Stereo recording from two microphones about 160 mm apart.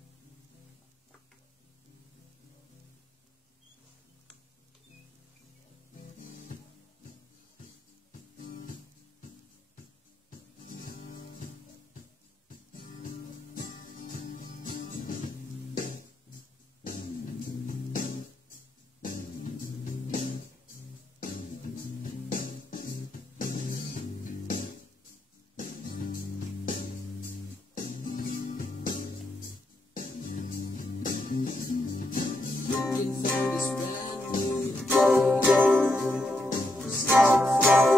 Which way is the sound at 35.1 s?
15° right (ahead or behind).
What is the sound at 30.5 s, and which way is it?
Music, 60° left (ahead or behind).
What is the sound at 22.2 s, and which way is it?
Music, 60° left (ahead or behind).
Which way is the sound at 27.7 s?
60° left (ahead or behind).